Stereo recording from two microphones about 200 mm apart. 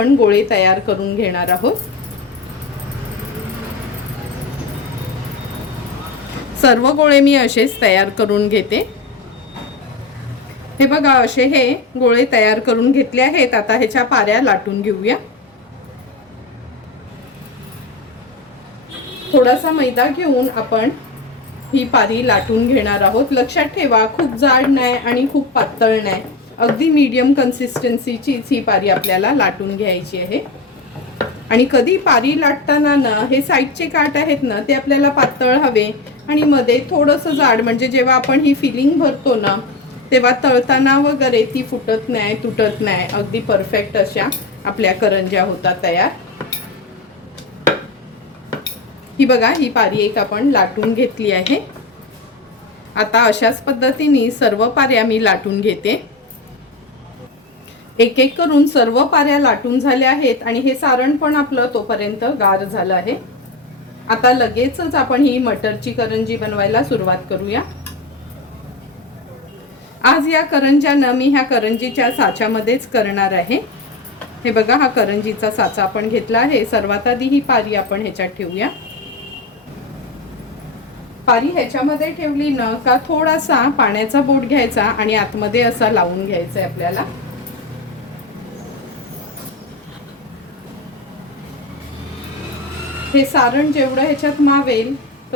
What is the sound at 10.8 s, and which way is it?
A woman's voice, 65° left (ahead or behind).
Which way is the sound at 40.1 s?
60° left (ahead or behind).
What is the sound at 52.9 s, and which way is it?
A woman's voice, 65° left (ahead or behind).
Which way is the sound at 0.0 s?
50° left (ahead or behind).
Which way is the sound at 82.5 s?
65° left (ahead or behind).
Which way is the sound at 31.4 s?
60° left (ahead or behind).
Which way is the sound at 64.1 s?
55° left (ahead or behind).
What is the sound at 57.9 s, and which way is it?
A woman's voice, 65° left (ahead or behind).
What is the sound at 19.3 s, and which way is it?
A woman's voice, 60° left (ahead or behind).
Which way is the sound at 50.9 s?
65° left (ahead or behind).